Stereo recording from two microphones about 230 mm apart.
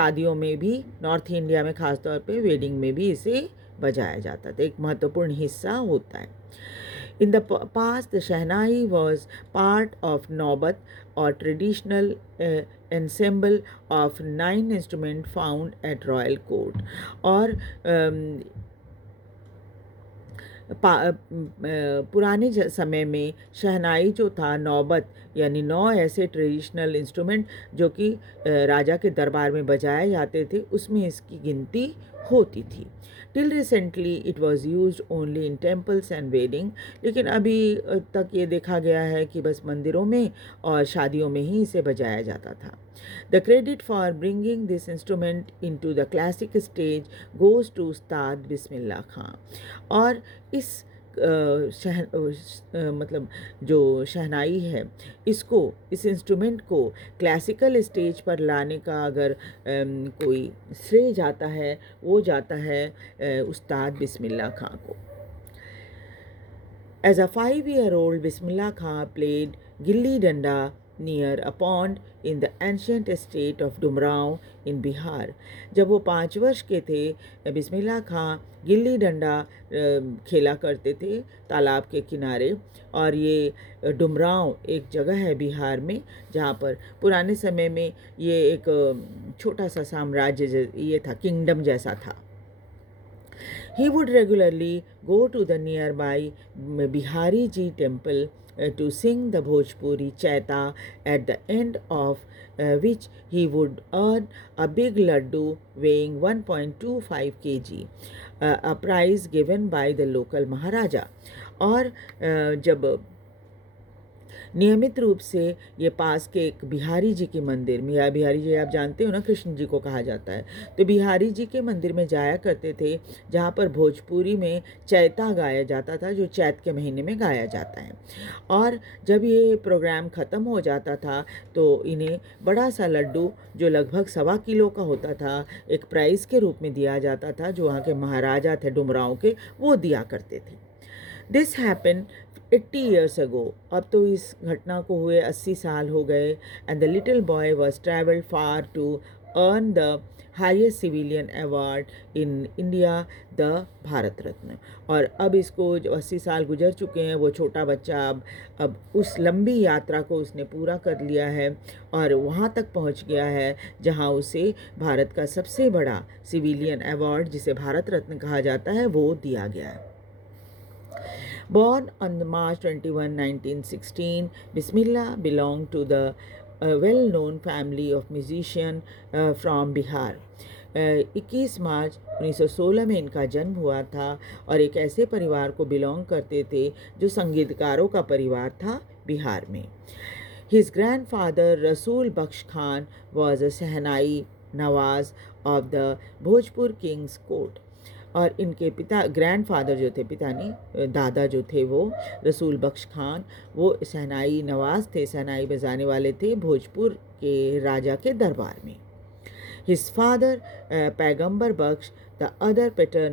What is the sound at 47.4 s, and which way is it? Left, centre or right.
Speech, right.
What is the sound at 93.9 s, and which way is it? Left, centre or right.
Speech, right.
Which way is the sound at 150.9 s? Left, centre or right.
Right.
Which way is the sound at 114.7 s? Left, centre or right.
Right.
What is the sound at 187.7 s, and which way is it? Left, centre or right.
Speech, right.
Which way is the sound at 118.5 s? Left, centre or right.
Right.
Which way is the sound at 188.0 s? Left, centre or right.
Right.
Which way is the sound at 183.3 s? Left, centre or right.
Right.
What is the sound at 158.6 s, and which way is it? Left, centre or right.
Speech, right.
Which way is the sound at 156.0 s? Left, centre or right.
Right.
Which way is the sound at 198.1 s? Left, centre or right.
Right.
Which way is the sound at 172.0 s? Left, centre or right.
Right.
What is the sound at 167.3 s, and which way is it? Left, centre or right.
Speech, right.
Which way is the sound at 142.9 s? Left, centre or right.
Right.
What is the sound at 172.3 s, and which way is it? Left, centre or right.
Speech, right.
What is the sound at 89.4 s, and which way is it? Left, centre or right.
Speech, right.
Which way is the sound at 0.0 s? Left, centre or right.
Right.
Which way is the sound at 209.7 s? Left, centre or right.
Right.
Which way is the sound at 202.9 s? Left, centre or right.
Right.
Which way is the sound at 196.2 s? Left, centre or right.
Right.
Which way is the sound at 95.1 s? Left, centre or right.
Right.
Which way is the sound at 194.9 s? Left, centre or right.
Right.